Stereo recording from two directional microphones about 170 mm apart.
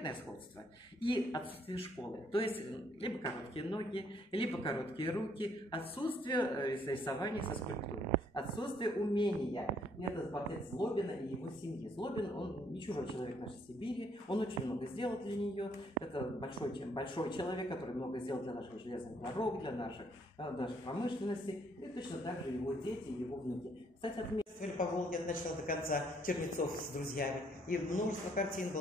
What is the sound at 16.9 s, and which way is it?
Speech, 25° left (ahead or behind).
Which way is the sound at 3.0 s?
30° left (ahead or behind).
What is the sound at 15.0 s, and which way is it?
Speech, 30° left (ahead or behind).